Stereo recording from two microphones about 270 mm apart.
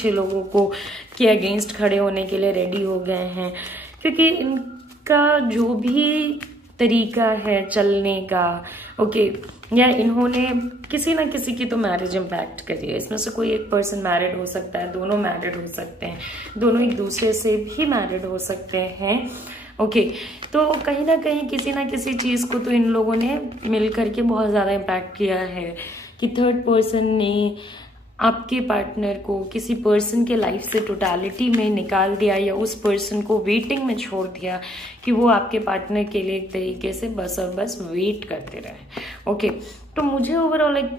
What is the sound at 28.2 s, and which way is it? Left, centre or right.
Speech, centre.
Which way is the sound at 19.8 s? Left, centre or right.
Centre.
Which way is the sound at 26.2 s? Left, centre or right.
Centre.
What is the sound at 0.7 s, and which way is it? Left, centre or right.
A woman's voice, centre.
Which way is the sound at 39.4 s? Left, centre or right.
Centre.